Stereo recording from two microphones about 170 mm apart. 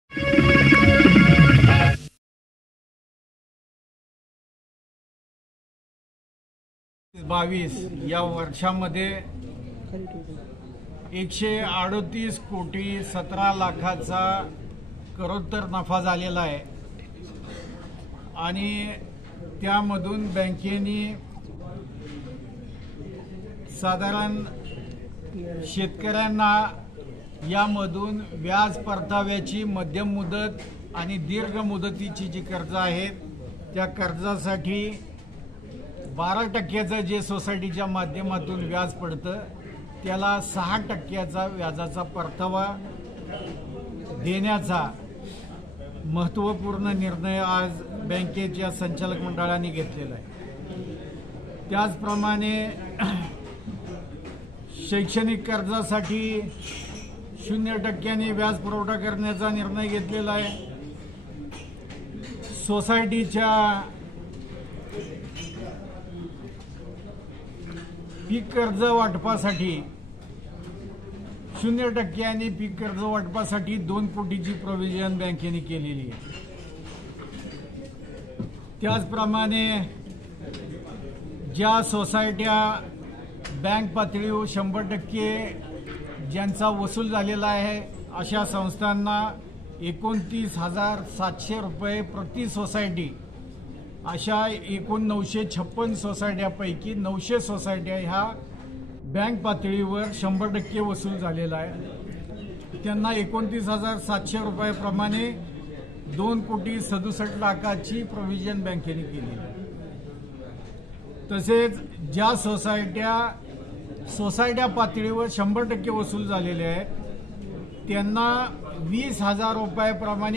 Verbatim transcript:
बावीस या वर्षामध्ये एकशे अडतीस कोटी सतरा लाखाचा करोडतर नफा झालेला आहे आणि त्यामधून बँकेने साधारण शेतकऱ्यांना यामधून व्याज परताव्याची मध्यम मुदत आणि दीर्घ मुदतीची जी कर्ज आहेत त्या कर्जासाठी बारा टक्क्याचं जे सोसायटीच्या माध्यमातून व्याज पडतं त्याला सहा टक्क्याचा व्याजाचा परतावा देण्याचा महत्त्वपूर्ण निर्णय आज बँकेच्या संचालक मंडळाने घेतलेला आहे। त्याचप्रमाणे शैक्षणिक कर्जासाठी शून्य टक्क्याने व्याज पुरवठा करण्याचा निर्णय घेतलेला आहे। सोसायटीच्या पीक कर्ज वाटपासाठी शून्य टक्क्याने पीक कर्ज वाटपासाठी दोन कोटीची प्रोव्हिजन बँकेने केलेली आहे। त्याचप्रमाणे ज्या सोसायट्या बँक पातळीवर शंभर टक्के ज्यांचा वसूल झालेला आहे अशा संस्थांना एकोणतीस हजार सातशे रुपये प्रति सोसायटी अशा एकूण नऊशे छप्पन सोसायट्यापैकी नऊशे सोसायट्या ह्या बँक पातळीवर शंभर टक्के वसूल झालेला आहे। त्यांना एकोणतीस हजार सातशे रुपयाप्रमाणे दोन कोटी सदुसष्ट लाखाची प्रोव्हिजन बँकेने केली। तसेच ज्या सोसायट्या सोसायट्या पातळीवर शंभर टक्के वसूल झालेल्या आहेत त्यांना वीस हजार रुपयाप्रमाणे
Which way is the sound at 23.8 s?
10° right (ahead or behind).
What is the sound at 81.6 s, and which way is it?
A man's voice, 10° right (ahead or behind).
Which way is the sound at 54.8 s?
10° right (ahead or behind).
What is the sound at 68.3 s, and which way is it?
A man's voice, 10° right (ahead or behind).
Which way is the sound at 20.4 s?
50° right (ahead or behind).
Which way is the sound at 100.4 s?
10° right (ahead or behind).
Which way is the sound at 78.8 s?
10° right (ahead or behind).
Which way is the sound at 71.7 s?
10° right (ahead or behind).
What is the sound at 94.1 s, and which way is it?
A man's voice, 10° right (ahead or behind).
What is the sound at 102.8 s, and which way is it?
A man's voice, 10° right (ahead or behind).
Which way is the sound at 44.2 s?
5° right (ahead or behind).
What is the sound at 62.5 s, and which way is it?
A man's voice, 10° right (ahead or behind).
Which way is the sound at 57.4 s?
10° right (ahead or behind).